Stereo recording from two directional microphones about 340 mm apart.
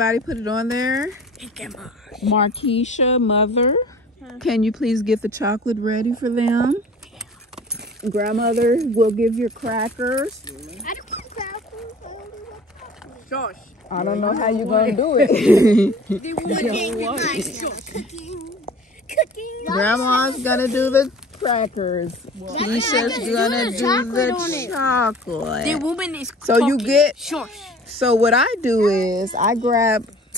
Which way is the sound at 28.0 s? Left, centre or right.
Centre.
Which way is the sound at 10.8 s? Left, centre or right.
Left.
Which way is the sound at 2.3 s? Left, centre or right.
Centre.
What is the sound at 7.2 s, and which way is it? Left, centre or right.
Keys jangling, centre.